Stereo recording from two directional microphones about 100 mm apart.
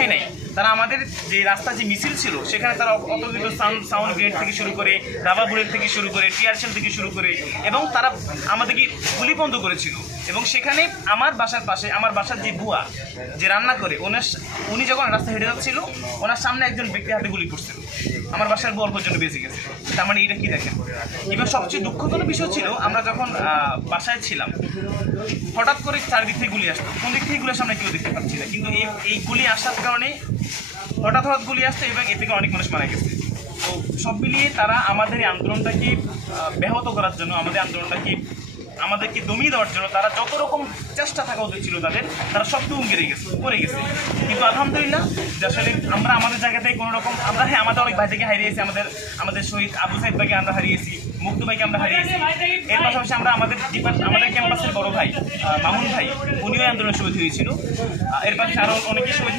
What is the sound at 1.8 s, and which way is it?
Speech, 25° right (ahead or behind).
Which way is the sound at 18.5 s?
20° right (ahead or behind).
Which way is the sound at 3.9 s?
15° right (ahead or behind).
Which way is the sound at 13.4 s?
20° right (ahead or behind).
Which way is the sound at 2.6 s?
15° right (ahead or behind).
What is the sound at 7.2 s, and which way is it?
Speech, 20° right (ahead or behind).